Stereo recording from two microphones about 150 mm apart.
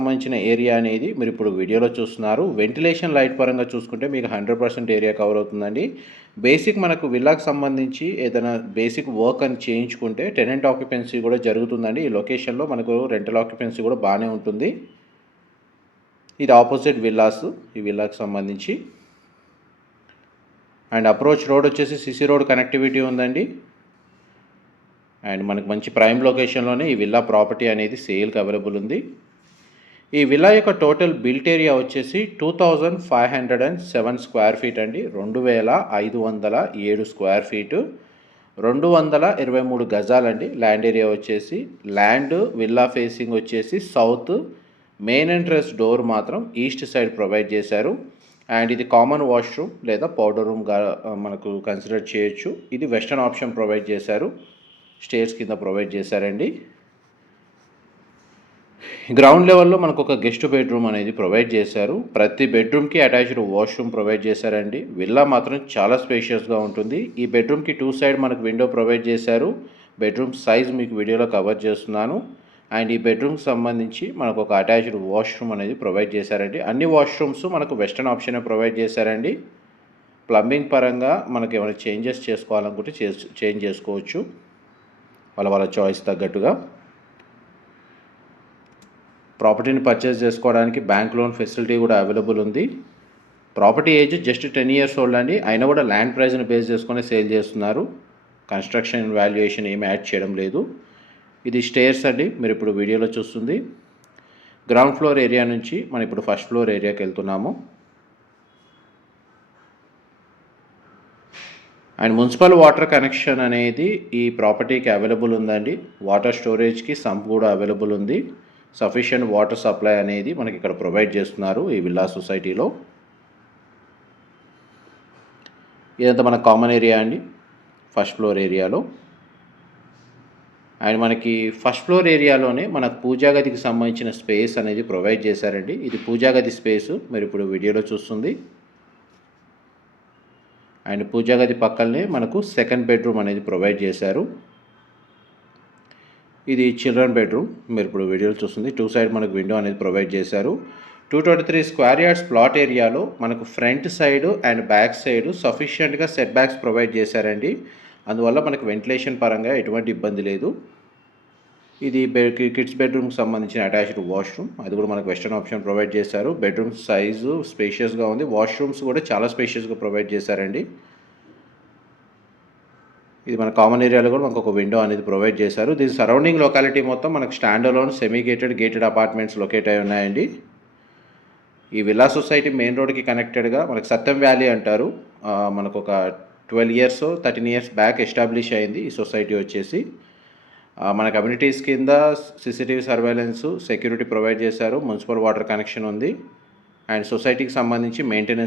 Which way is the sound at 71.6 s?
50° right (ahead or behind).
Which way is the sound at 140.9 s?
45° right (ahead or behind).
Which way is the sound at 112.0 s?
45° right (ahead or behind).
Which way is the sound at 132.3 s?
50° right (ahead or behind).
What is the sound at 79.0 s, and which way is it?
A man's voice, 50° right (ahead or behind).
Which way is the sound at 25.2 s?
45° right (ahead or behind).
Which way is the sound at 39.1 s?
45° right (ahead or behind).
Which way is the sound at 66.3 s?
45° right (ahead or behind).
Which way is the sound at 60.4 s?
50° right (ahead or behind).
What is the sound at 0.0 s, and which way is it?
Speech, 40° right (ahead or behind).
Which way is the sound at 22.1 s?
45° right (ahead or behind).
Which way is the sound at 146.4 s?
45° right (ahead or behind).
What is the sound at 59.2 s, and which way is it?
Speech, 45° right (ahead or behind).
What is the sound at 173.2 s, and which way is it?
Speech, 45° right (ahead or behind).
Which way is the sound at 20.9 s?
45° right (ahead or behind).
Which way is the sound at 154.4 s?
55° right (ahead or behind).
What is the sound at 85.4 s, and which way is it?
A man's voice, 50° right (ahead or behind).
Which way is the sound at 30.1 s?
45° right (ahead or behind).